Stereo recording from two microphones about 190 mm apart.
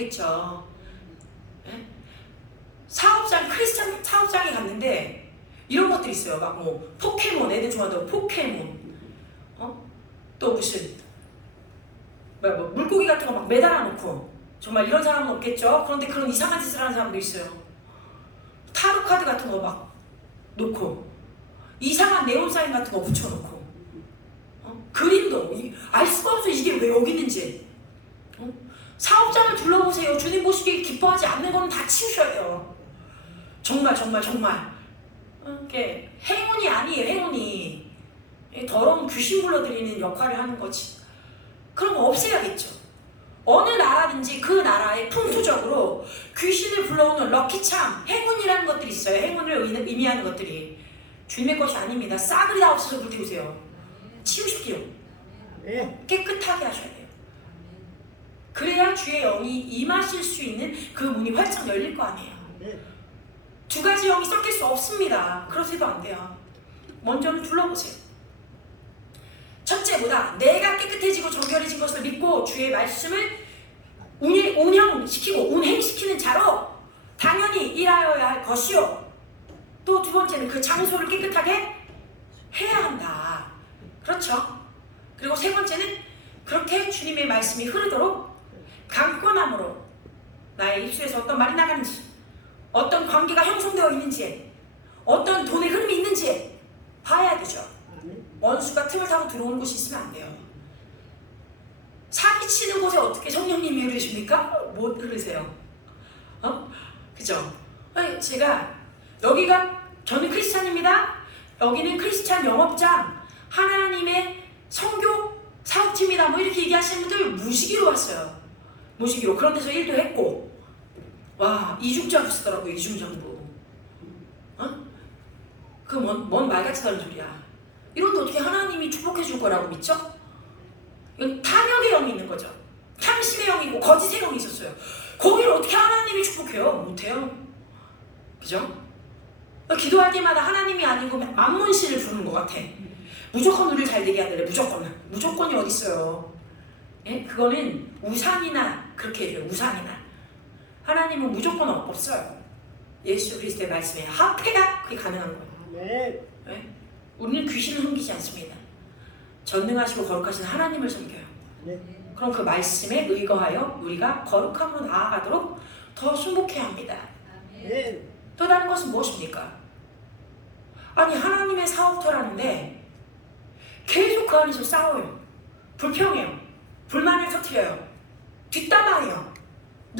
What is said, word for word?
그렇죠. 사업장, 크리스찬 사업장에 갔는데 이런 것들이 있어요. 막 뭐 포켓몬, 애들 좋아한다고 포켓몬, 어? 또 무슨 뭐야, 뭐 물고기 같은 거 막 매달아 놓고, 정말 이런 사람은 없겠죠. 그런데 그런 이상한 짓을 하는 사람도 있어요. 타로 카드 같은 거 막 놓고, 이상한 네온사인 같은 거 붙여놓고, 어? 그림도 알 수가 없어. 이게 왜 여기 있는지. 어? 사업장을 둘러보세요. 주님 보시기에 기뻐하지 않는 거는 다 치우셔야 돼요. 정말 정말 정말 어? 이게 행운이 아니에요. 행운이 더러운 귀신 불러들이는 역할을 하는 거지. 그런 거 없애야겠죠. 어느 나라든지 그 나라의 풍토적으로 귀신을 불러오는 럭키참, 행운이라는 것들이 있어요. 행운을 의미하는 것들이 주님의 것이 아닙니다. 싸그리 다 없어서 불태우세요. 치우십시오. 깨끗하게 하셔야 돼요. 그래야 주의 영이 임하실 수 있는 그 문이 활짝 열릴 거 아니에요. 두 가지 영이 섞일 수 없습니다. 그러셔도 안 돼요. 먼저는 둘러보세요. 첫째보다 내가 깨끗해지고 정결해진 것을 믿고 주의 말씀을 운영시키고 운행시키는 자로 당연히 일하여야 할 것이요. 또 두 번째는 그 장소를 깨끗하게 해야 한다. 그렇죠? 그리고 세 번째는 그렇게 주님의 말씀이 흐르도록 강권함으로 나의 입술에서 어떤 말이 나가는지, 어떤 관계가 형성되어 있는지, 어떤 돈의 흐름이 있는지 봐야 되죠. 원수가 틈을 타고 들어오는 곳이 있으면 안 돼요. 사기치는 곳에 어떻게 성령님이 흐르십니까? 못 흐르세요. 어? 그죠? 제가 여기가 저는 크리스찬입니다. 여기는 크리스찬 영업장, 하나님의 선교 사업팀이다. 뭐 이렇게 얘기하시는 분들 무시기로 왔어요. 무시기로. 그런 데서 일도 했고, 와, 이중장부 쓰더라고요. 이중장부. 어? 그 뭔, 뭔 말같이 다른 소리야. 이런데 어떻게 하나님이 축복해 줄 거라고 믿죠? 이건 탐욕의 영이 있는 거죠. 탐심의 영이고 거짓의 영이 있었어요. 거기를 어떻게 하나님이 축복해요? 못해요. 그죠? 기도할 때마다 하나님이 아니고 만몬신을 부르는 것 같아. 무조건 우리를 잘 되게 하더래. 무조건. 무조건이 어딨어요. 예? 그거는 우상이나 그렇게 해줘요. 우상이나. 하나님은 무조건 없어요. 예수 그리스도의 말씀에 합해야 그게 가능한 거예요. 예? 우리는 귀신을 섬기지 않습니다. 전능하시고 거룩하신 하나님을 섬겨요. 그럼 그 말씀에 의거하여 우리가 거룩함으로 나아가도록 더 순복해야 합니다. 또 다른 것은 무엇입니까? 아니, 하나님의 사업터라는데 계속 그 안에서 싸워요. 불평해요. 불만을 터뜨려요. 뒷담화해요.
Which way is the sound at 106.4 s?
60° left (ahead or behind).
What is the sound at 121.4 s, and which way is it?
Speech, 60° left (ahead or behind).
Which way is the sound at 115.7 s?
60° left (ahead or behind).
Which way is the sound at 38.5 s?
60° left (ahead or behind).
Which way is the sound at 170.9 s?
60° left (ahead or behind).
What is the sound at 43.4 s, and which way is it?
Speech, 65° left (ahead or behind).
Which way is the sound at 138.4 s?
60° left (ahead or behind).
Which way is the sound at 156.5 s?
60° left (ahead or behind).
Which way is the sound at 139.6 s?
65° left (ahead or behind).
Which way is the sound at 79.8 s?
60° left (ahead or behind).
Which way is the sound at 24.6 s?
65° left (ahead or behind).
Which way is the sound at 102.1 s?
60° left (ahead or behind).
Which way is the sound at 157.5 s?
65° left (ahead or behind).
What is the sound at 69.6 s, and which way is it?
A woman's voice, 60° left (ahead or behind).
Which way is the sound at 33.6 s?
60° left (ahead or behind).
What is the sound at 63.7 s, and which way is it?
Speech, 60° left (ahead or behind).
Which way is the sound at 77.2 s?
65° left (ahead or behind).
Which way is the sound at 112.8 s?
60° left (ahead or behind).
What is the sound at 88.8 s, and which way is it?
A woman's voice, 60° left (ahead or behind).